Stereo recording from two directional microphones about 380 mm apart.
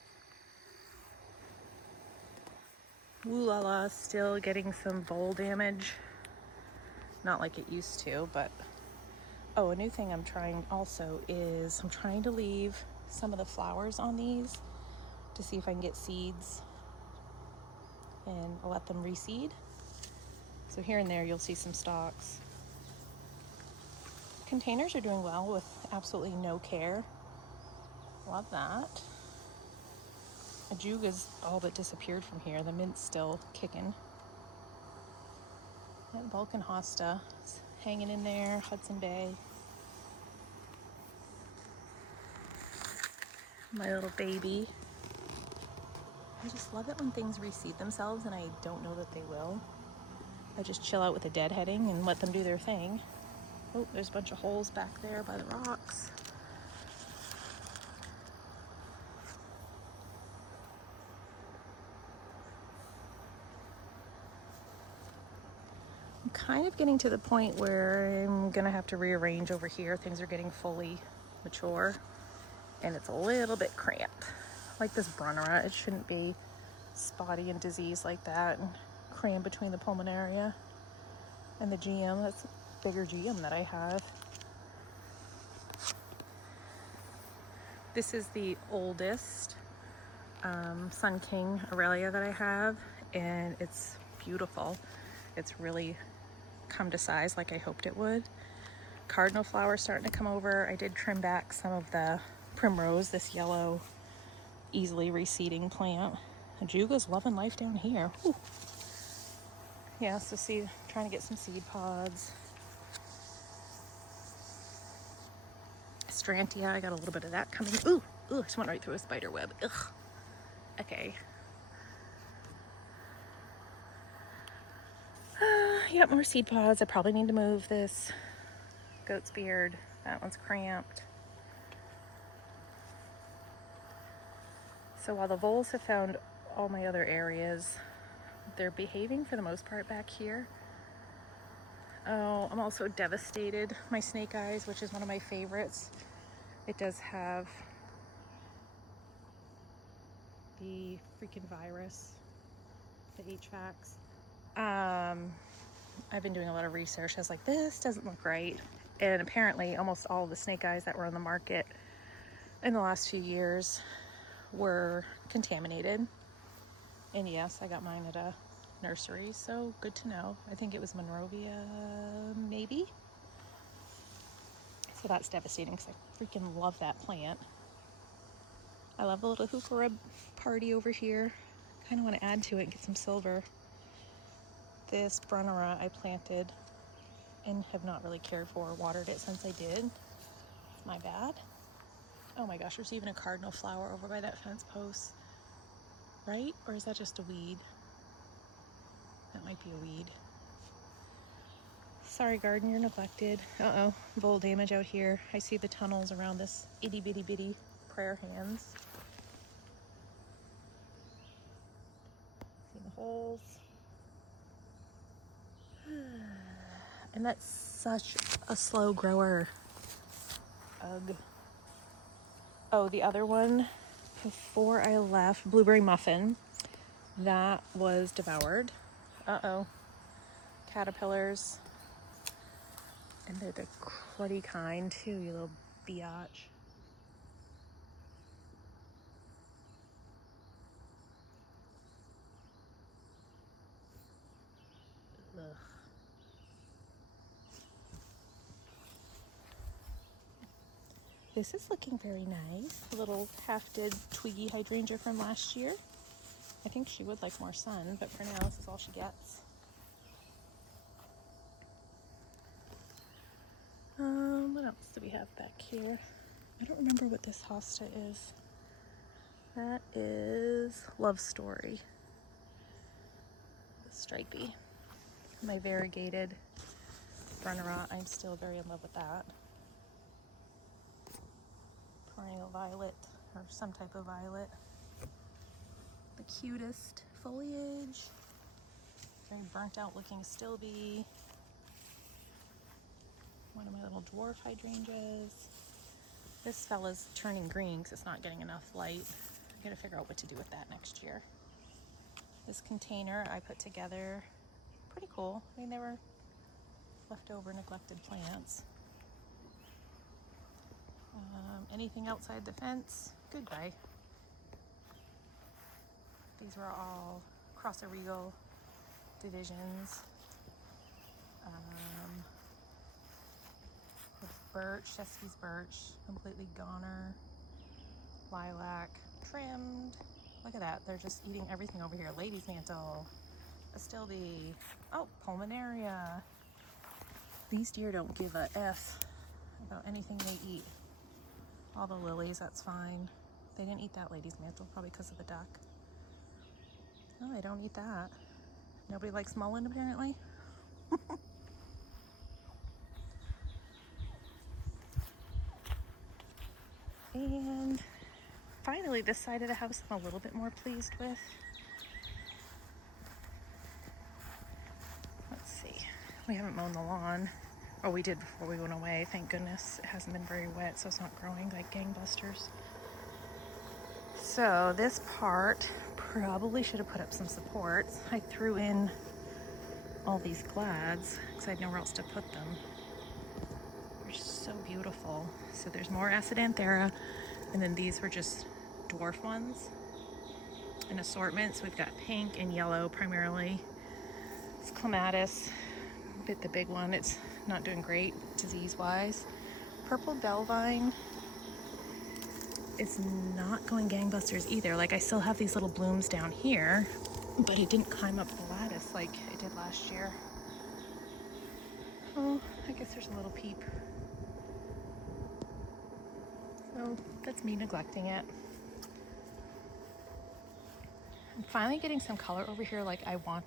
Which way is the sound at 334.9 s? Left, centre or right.
Centre.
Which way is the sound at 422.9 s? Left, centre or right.
Centre.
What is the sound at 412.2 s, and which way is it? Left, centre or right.
Speech, centre.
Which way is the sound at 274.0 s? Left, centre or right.
Centre.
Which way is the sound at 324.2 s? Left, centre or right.
Centre.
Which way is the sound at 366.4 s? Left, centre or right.
Centre.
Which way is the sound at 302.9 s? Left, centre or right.
Centre.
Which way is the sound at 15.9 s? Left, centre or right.
Right.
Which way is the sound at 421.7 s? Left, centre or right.
Centre.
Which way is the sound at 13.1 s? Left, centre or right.
Centre.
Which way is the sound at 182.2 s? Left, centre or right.
Centre.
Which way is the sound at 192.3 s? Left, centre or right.
Centre.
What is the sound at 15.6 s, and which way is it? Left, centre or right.
Speech, centre.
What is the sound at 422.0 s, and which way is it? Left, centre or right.
Speech, centre.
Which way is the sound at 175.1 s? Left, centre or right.
Centre.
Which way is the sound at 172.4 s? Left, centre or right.
Right.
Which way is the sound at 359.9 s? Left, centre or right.
Centre.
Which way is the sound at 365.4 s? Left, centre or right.
Centre.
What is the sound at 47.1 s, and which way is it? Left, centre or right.
Speech, centre.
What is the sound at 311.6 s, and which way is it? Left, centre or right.
A woman's voice, centre.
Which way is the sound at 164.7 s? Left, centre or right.
Centre.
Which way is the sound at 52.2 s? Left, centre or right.
Right.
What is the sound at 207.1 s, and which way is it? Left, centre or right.
Speech, centre.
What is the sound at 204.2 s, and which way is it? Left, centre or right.
Speech, right.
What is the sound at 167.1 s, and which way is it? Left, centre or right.
Speech, centre.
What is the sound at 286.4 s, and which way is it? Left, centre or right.
Speech, centre.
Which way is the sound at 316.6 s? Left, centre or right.
Centre.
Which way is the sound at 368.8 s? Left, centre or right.
Centre.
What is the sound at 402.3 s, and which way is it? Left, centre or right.
Patter, centre.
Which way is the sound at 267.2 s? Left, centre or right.
Centre.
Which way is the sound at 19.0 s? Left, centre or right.
Centre.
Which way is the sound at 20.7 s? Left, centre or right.
Centre.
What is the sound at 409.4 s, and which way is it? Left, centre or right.
Speech, centre.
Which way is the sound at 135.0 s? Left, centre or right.
Centre.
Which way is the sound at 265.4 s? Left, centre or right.
Centre.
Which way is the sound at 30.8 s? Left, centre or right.
Centre.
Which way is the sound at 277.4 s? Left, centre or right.
Centre.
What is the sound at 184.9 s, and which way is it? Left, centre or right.
A woman's voice, right.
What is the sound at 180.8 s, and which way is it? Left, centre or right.
A woman's voice, right.